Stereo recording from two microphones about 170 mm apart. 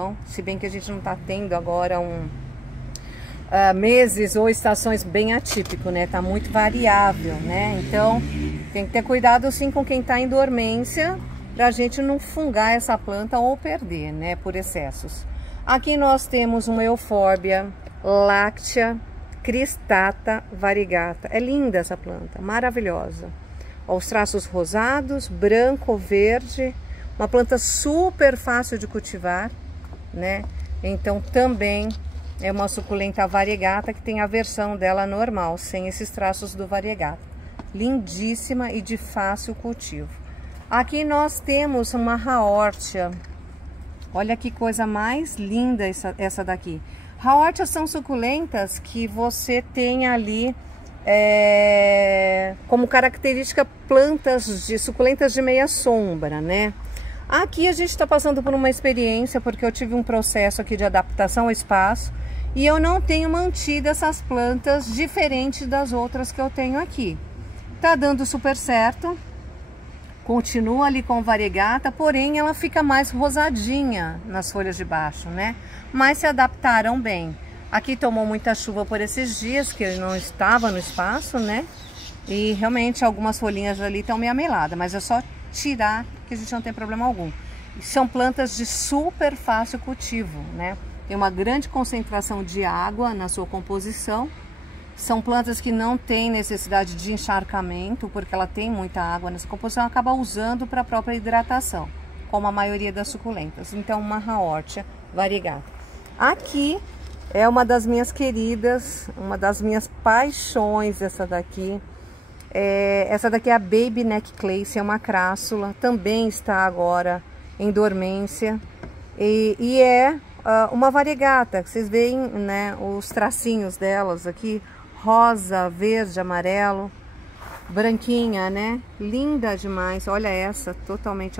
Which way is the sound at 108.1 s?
30° right (ahead or behind).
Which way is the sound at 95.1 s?
25° right (ahead or behind).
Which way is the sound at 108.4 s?
10° right (ahead or behind).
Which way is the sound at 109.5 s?
10° right (ahead or behind).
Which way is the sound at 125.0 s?
15° right (ahead or behind).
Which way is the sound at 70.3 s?
5° right (ahead or behind).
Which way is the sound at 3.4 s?
10° right (ahead or behind).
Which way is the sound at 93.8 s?
20° right (ahead or behind).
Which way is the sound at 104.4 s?
25° right (ahead or behind).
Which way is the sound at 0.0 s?
10° right (ahead or behind).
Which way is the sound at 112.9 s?
5° right (ahead or behind).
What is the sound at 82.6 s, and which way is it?
Speech, centre (ahead or behind).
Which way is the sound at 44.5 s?
10° right (ahead or behind).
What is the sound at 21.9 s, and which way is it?
Speech, 10° right (ahead or behind).